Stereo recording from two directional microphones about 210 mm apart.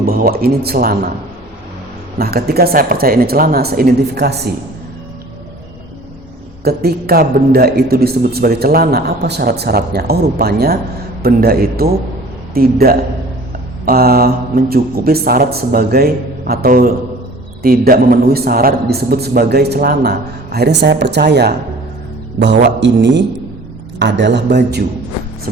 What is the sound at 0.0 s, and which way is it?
A man's voice, 45° right (ahead or behind).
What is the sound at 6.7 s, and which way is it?
A man's voice, 45° right (ahead or behind).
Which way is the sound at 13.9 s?
45° right (ahead or behind).